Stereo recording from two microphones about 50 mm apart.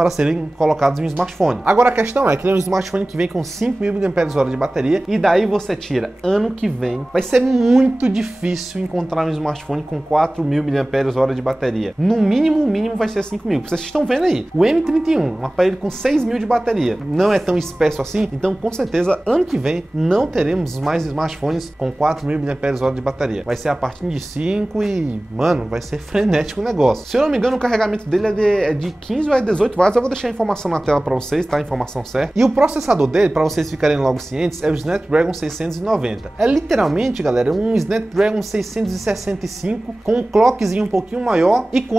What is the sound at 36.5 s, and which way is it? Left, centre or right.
Speech, centre.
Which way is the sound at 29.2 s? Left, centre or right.
Centre.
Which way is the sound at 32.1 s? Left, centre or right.
Centre.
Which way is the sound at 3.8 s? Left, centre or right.
Centre.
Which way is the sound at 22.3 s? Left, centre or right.
Right.